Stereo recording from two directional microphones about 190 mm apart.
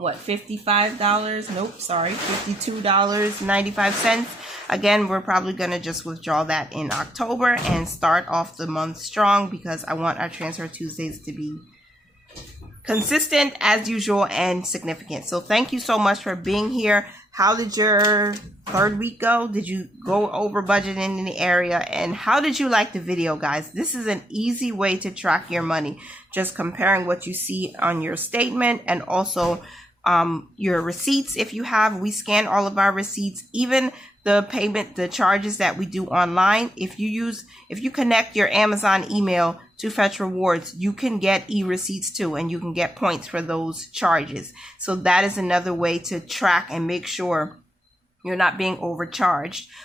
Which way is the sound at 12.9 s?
Centre (ahead or behind).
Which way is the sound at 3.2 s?
5° right (ahead or behind).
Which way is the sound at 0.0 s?
30° right (ahead or behind).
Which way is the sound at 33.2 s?
5° right (ahead or behind).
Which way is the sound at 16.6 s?
Centre (ahead or behind).